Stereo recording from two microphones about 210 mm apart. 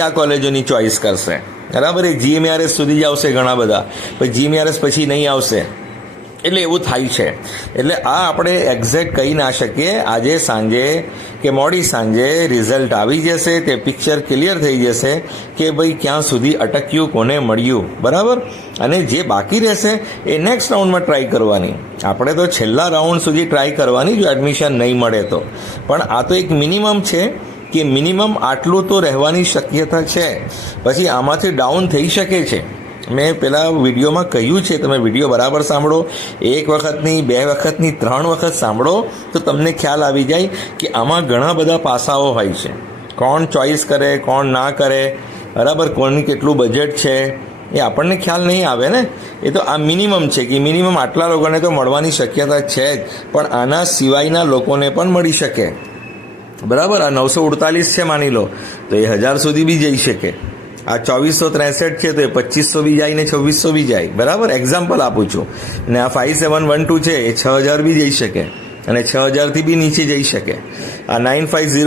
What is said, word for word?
આ કોલેજોની ચોઈસ કરશે, બરાબર. એ જીએમઆરએસ સુધી જ આવશે ઘણા બધા, પછી જીએમઆરએસ પછી નહીં આવશે, એટલે એવું થાય છે. એટલે આ આપણે એક્ઝેક્ટ કહી ના શકીએ. આજે સાંજે કે મોડી સાંજે રિઝલ્ટ આવી જશે, તે પિક્ચર ક્લિયર થઈ જશે કે ભાઈ ક્યાં સુધી અટક્યું, કોને મળ્યું, બરાબર. અને જે બાકી રહેશે એ નેક્સ્ટ રાઉન્ડમાં ટ્રાય કરવાની. આપણે તો છેલ્લા રાઉન્ડ સુધી ટ્રાય કરવાની જો એડમિશન નહીં મળે તો. પણ આ તો એક મિનિમમ છે કે મિનિમમ આટલું તો રહેવાની શક્યતા છે. પછી આમાંથી ડાઉન થઈ શકે છે. મેં પેલા વિડીયોમાં કહ્યું છે, તમે વિડીયો બરાબર સાંભળો, એક વખતની, બે વખતની, ત્રણ વખત સાંભળો તો તમને ખ્યાલ આવી જાય કે આમાં ઘણા બધા પાસાઓ હોય છે. કોણ ચોઈસ કરે, કોણ ના કરે, બરાબર, કોનું કેટલું બજેટ છે એ આપણને ખ્યાલ નહીં આવે ને. એ તો આ મિનિમમ છે કે મિનિમમ આટલા લોકોને તો મળવાની શક્યતા છે જ, પણ આના સિવાયના લોકોને પણ મળી શકે, બરાબર. આ નવસો અડતાલીસ છે માની લો તો એ હજાર સુધી બી જઈ શકે. આ ચોવીસો ત્રેસઠ છે તો એ પચીસો બી જાય ને છવ્વીસો બી જાય, બરાબર. એક્ઝામ્પલ આપું છું. અને આ ફાઇવ સેવન વન ટુ છે એ છ હજાર બી જઈ શકે અને છ હજારથી બી નીચે જઈ શકે. આ નાઇન ફાઇવ ઝીરો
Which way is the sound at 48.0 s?
10° left (ahead or behind).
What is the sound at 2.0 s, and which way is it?
Speech, 10° left (ahead or behind).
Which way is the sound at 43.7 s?
10° left (ahead or behind).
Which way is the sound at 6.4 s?
5° left (ahead or behind).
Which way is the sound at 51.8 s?
20° left (ahead or behind).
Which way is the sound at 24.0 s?
5° left (ahead or behind).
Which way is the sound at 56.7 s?
10° left (ahead or behind).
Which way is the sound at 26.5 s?
10° left (ahead or behind).